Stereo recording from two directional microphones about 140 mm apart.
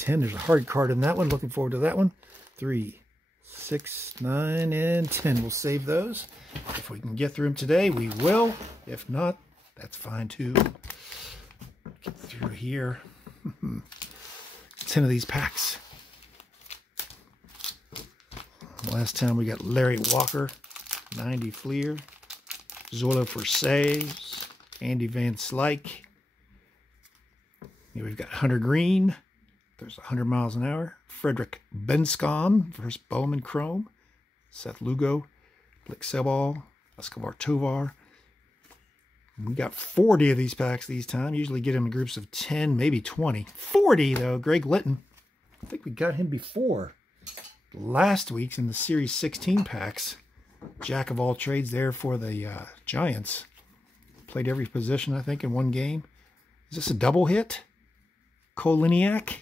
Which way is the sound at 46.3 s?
40° right (ahead or behind).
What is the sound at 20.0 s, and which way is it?
Speech, centre (ahead or behind).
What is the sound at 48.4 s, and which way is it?
Speech, 15° left (ahead or behind).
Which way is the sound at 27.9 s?
5° left (ahead or behind).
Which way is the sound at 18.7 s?
Centre (ahead or behind).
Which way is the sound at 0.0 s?
20° right (ahead or behind).